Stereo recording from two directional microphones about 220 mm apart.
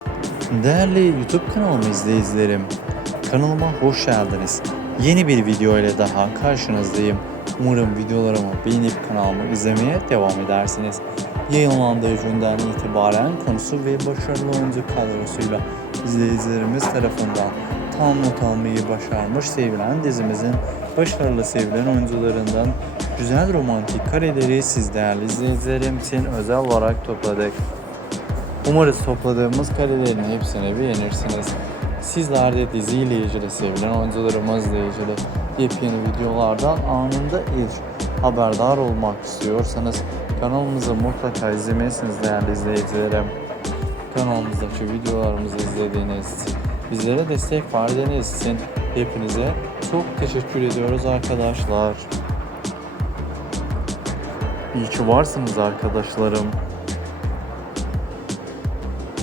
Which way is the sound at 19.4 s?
40° right (ahead or behind).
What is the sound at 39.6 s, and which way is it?
Speech, 20° right (ahead or behind).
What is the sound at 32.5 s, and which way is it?
Speech, 25° right (ahead or behind).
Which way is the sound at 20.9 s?
45° right (ahead or behind).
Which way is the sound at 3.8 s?
35° right (ahead or behind).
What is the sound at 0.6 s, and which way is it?
Speech, 35° right (ahead or behind).